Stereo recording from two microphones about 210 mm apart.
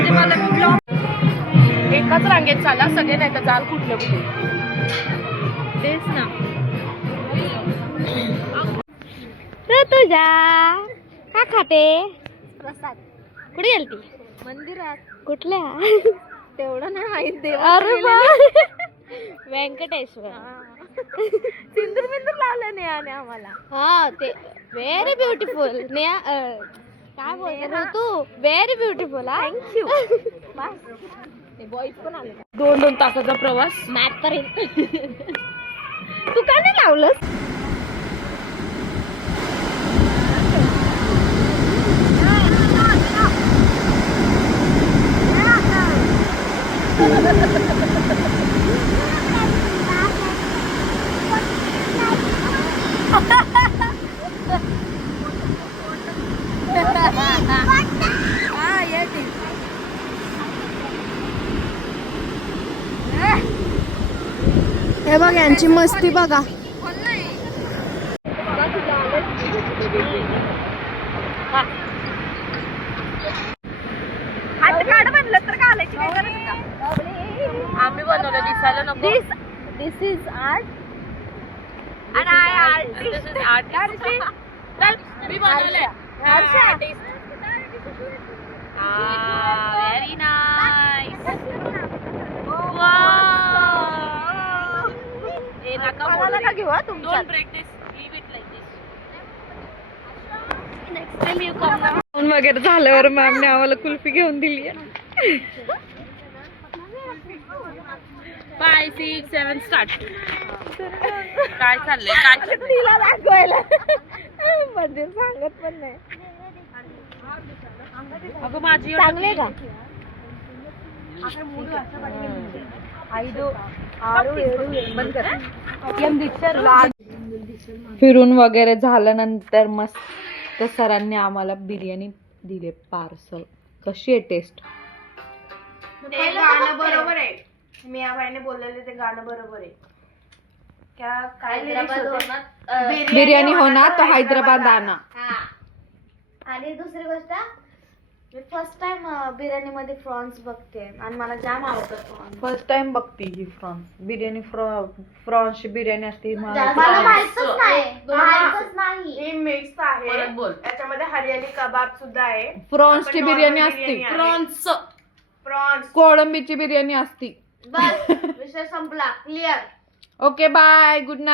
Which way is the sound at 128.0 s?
25° left (ahead or behind).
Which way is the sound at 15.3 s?
25° left (ahead or behind).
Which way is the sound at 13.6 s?
25° left (ahead or behind).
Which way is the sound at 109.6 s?
40° left (ahead or behind).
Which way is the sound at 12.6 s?
15° left (ahead or behind).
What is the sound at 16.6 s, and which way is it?
A woman's voice, 10° right (ahead or behind).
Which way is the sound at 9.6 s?
30° left (ahead or behind).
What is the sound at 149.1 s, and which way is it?
A woman's voice, 20° left (ahead or behind).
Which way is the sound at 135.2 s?
90° left.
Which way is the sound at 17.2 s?
15° left (ahead or behind).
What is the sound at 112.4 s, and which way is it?
Speech, 20° left (ahead or behind).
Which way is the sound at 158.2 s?
10° left (ahead or behind).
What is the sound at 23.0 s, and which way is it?
A woman's voice, 10° left (ahead or behind).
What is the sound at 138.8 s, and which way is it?
A woman's voice, 30° left (ahead or behind).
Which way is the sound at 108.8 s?
45° left (ahead or behind).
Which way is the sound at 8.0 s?
15° left (ahead or behind).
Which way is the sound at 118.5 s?
35° left (ahead or behind).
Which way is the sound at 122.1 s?
25° left (ahead or behind).